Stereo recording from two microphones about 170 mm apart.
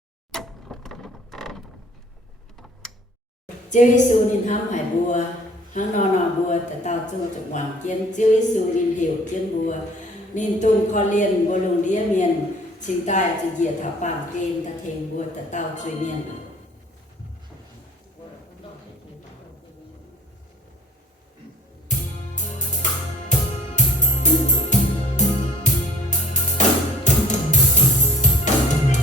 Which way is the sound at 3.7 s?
45° left (ahead or behind).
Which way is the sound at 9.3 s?
50° left (ahead or behind).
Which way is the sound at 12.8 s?
45° left (ahead or behind).